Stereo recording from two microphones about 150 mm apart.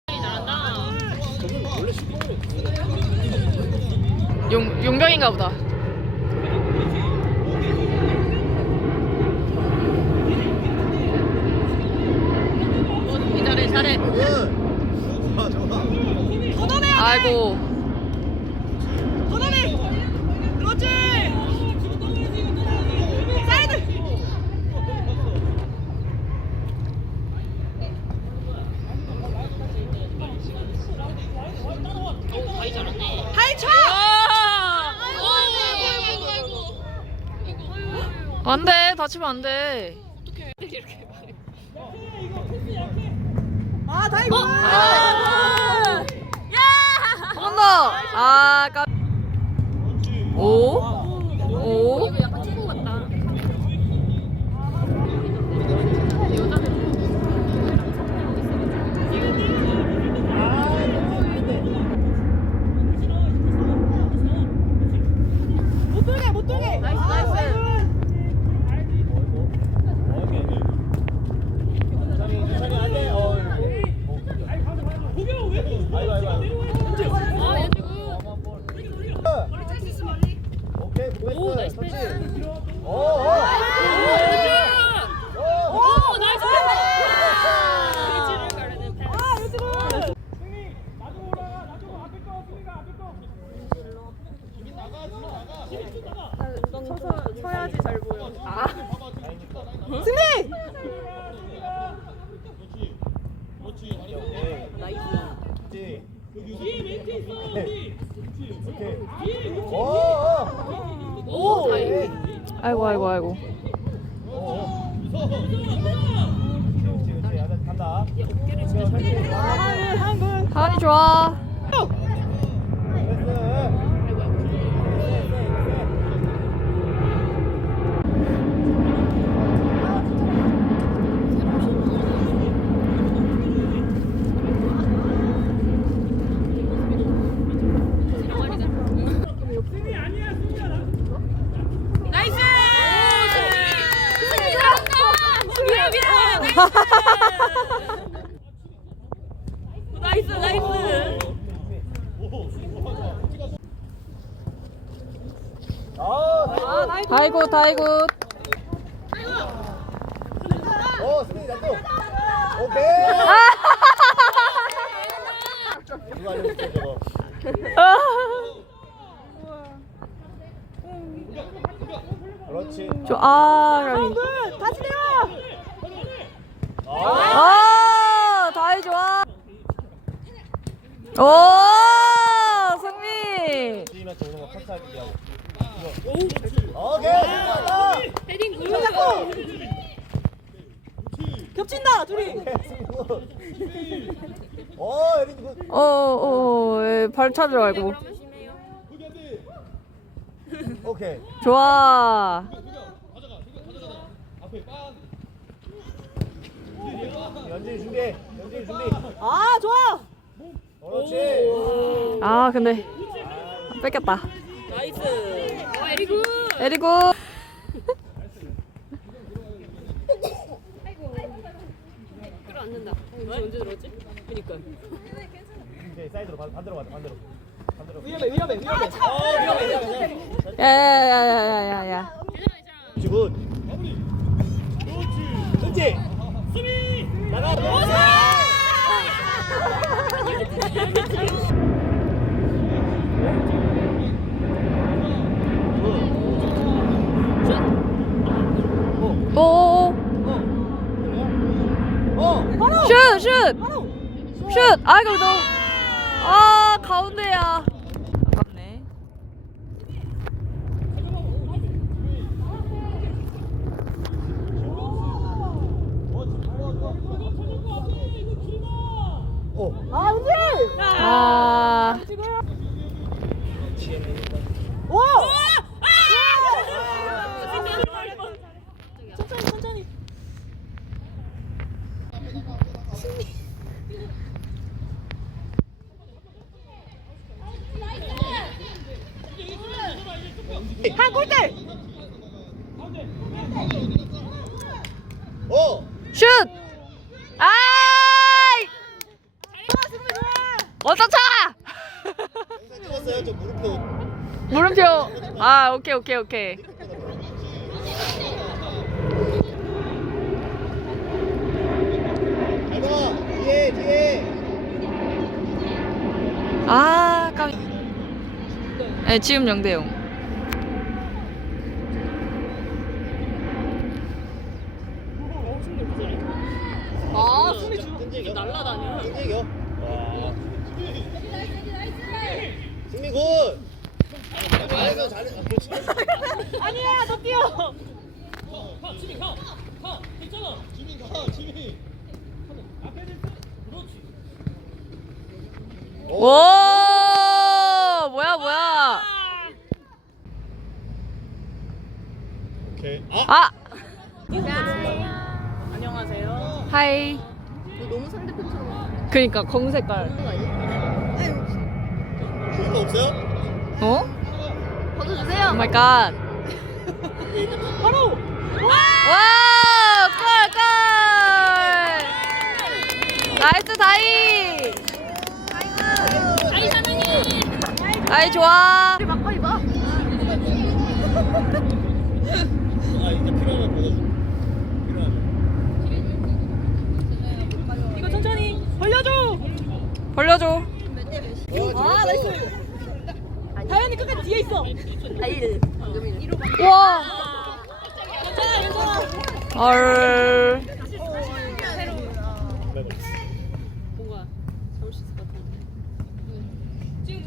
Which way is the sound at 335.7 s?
20° left (ahead or behind).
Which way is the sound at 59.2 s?
45° left (ahead or behind).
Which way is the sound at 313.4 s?
60° right (ahead or behind).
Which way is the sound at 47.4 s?
Centre (ahead or behind).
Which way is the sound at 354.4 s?
5° left (ahead or behind).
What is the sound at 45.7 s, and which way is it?
Crowd, 30° left (ahead or behind).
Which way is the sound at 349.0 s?
40° left (ahead or behind).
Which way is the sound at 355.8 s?
30° left (ahead or behind).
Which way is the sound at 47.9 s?
5° left (ahead or behind).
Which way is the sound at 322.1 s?
10° right (ahead or behind).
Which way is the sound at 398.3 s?
40° right (ahead or behind).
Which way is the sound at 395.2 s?
15° left (ahead or behind).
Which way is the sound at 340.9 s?
25° right (ahead or behind).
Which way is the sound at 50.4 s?
Centre (ahead or behind).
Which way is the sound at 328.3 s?
50° left (ahead or behind).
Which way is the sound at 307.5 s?
5° right (ahead or behind).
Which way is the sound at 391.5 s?
70° right (ahead or behind).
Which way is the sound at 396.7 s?
35° left (ahead or behind).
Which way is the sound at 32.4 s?
60° left (ahead or behind).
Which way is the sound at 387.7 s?
35° right (ahead or behind).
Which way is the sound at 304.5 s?
15° right (ahead or behind).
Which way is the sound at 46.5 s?
30° left (ahead or behind).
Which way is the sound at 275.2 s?
40° left (ahead or behind).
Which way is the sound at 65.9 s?
40° right (ahead or behind).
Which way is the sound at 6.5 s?
5° right (ahead or behind).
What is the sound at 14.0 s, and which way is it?
Vehicle, 20° right (ahead or behind).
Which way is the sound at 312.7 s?
60° right (ahead or behind).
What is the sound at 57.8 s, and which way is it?
Vehicle, 5° left (ahead or behind).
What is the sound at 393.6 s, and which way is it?
Vehicle, 35° right (ahead or behind).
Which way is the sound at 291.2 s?
20° right (ahead or behind).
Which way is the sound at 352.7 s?
70° right (ahead or behind).